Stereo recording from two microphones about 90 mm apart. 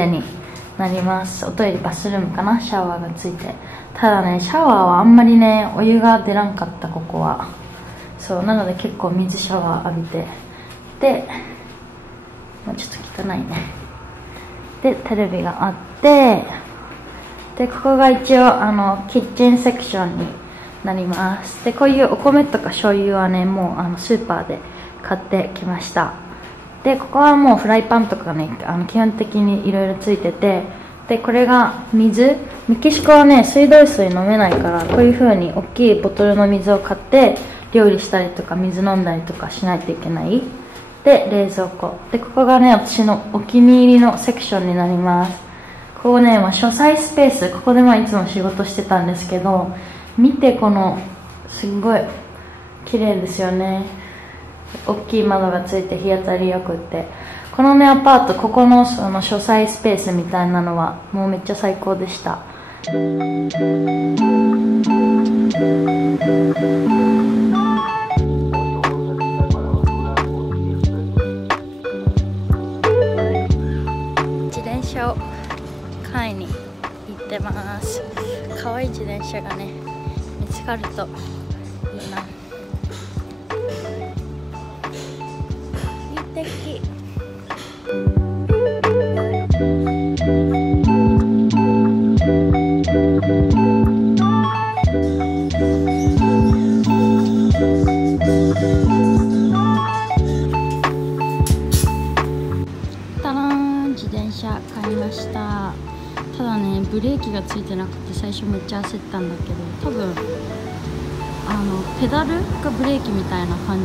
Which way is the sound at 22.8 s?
20° right (ahead or behind).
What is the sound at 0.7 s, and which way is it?
A woman's voice, 15° right (ahead or behind).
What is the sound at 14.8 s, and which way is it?
A woman's voice, 20° right (ahead or behind).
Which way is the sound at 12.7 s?
20° right (ahead or behind).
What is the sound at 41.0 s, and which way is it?
A woman's voice, 20° right (ahead or behind).